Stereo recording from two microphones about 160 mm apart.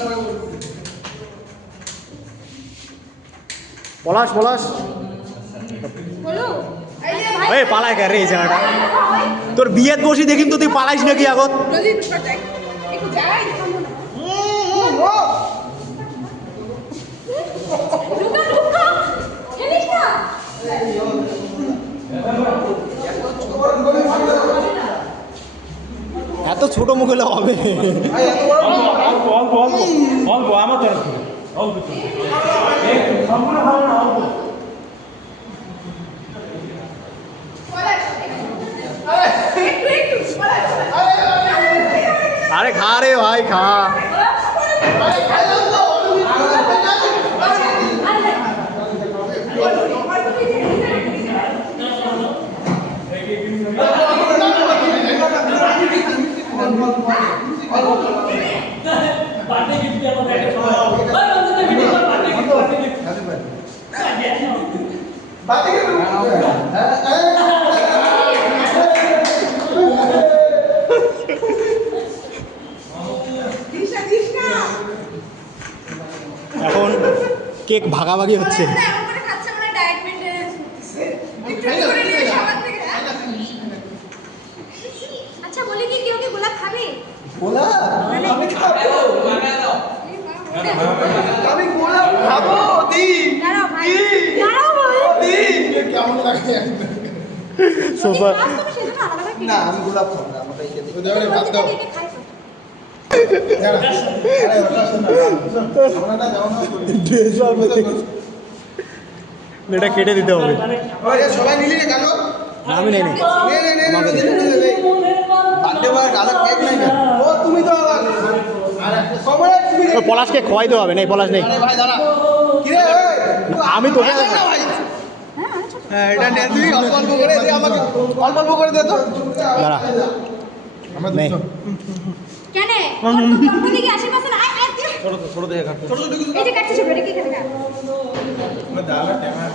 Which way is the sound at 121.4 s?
35° left (ahead or behind).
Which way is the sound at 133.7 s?
40° right (ahead or behind).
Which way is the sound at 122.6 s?
35° left (ahead or behind).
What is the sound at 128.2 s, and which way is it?
A man's voice, 15° left (ahead or behind).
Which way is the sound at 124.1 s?
90° left.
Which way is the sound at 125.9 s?
80° left.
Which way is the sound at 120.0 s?
10° right (ahead or behind).